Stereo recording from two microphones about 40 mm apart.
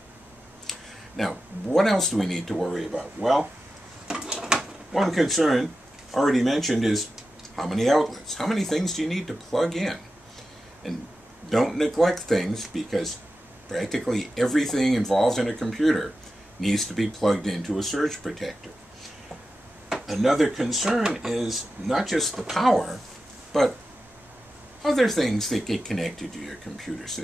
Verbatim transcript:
Now, what else do we need to worry about? Well, one concern already mentioned is how many outlets? How many things do you need to plug in? And don't neglect things, because practically everything involved in a computer needs to be plugged into a surge protector. Another concern is not just the power, but other things that get connected to your computer system.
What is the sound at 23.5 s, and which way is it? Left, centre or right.
Speech, centre.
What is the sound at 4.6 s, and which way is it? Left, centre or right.
Speech, centre.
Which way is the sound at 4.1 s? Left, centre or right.
Centre.